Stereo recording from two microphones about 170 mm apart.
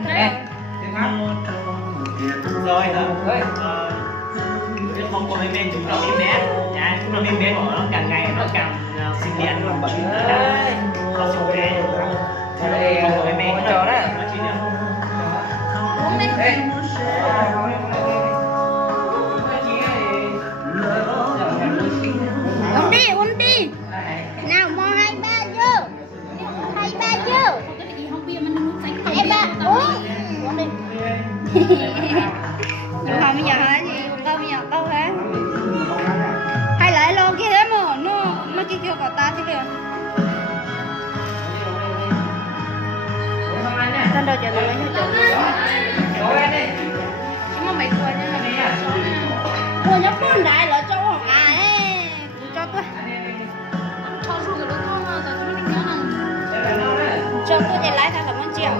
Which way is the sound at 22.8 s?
55° right (ahead or behind).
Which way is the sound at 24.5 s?
50° right (ahead or behind).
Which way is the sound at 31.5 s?
25° right (ahead or behind).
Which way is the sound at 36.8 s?
50° right (ahead or behind).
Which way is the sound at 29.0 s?
20° right (ahead or behind).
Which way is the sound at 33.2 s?
40° right (ahead or behind).